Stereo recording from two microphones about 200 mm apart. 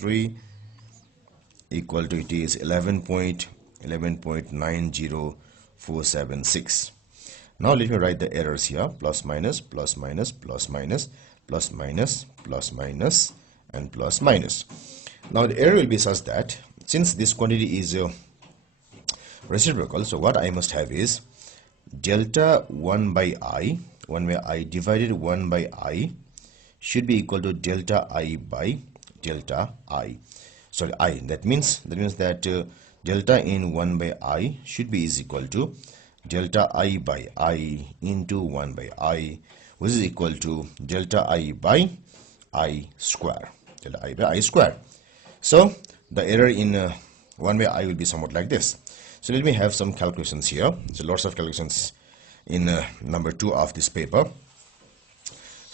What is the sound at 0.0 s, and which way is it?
Speech, 50° right (ahead or behind).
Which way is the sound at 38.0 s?
45° right (ahead or behind).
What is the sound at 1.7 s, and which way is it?
Speech, 50° right (ahead or behind).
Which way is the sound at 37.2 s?
45° right (ahead or behind).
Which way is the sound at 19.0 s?
40° right (ahead or behind).